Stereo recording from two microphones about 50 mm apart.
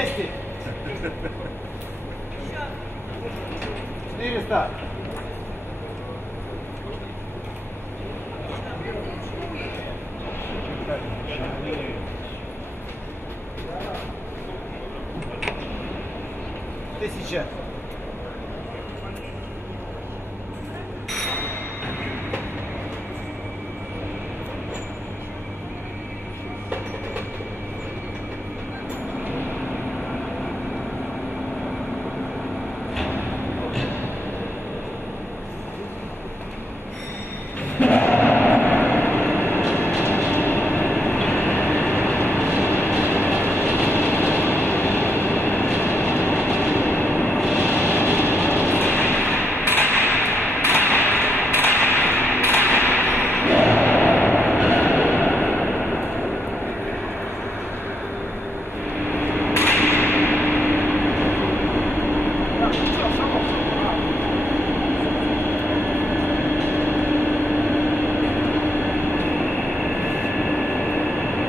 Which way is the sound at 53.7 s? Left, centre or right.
Left.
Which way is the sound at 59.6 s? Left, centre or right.
Left.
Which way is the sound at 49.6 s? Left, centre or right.
Left.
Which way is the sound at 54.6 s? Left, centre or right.
Left.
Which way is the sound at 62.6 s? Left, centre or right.
Left.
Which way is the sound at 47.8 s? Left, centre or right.
Left.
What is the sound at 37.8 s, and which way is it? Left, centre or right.
Train, left.